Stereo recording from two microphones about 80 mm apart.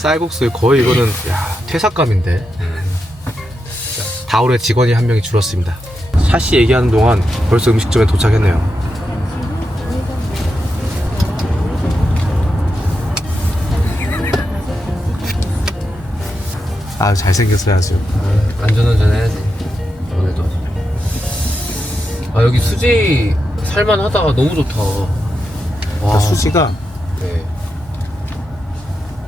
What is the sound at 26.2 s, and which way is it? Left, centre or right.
Speech, left.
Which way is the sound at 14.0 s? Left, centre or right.
Left.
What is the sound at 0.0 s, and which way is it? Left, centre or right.
Speech, centre.